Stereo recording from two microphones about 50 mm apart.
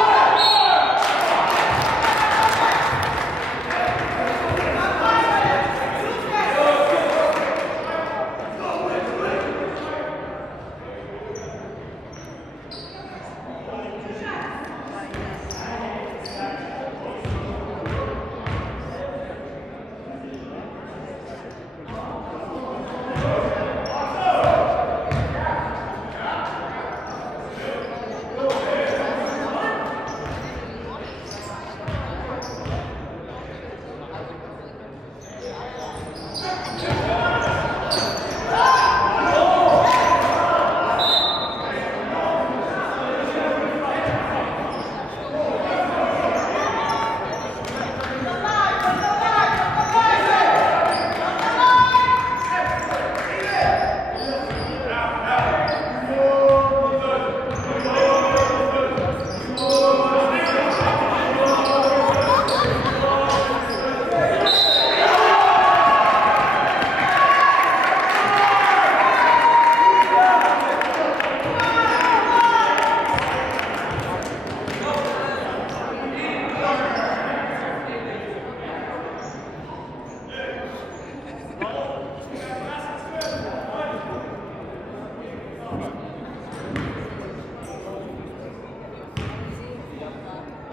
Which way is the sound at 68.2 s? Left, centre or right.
Centre.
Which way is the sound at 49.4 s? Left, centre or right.
Centre.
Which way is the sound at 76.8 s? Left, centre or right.
Centre.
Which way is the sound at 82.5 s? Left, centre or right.
Centre.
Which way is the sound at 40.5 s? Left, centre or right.
Left.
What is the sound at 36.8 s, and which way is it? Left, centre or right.
Basketball bounce, centre.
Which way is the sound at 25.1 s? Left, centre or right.
Centre.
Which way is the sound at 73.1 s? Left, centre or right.
Centre.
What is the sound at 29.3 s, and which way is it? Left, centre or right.
Bow-wow, centre.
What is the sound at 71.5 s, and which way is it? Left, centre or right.
Basketball bounce, centre.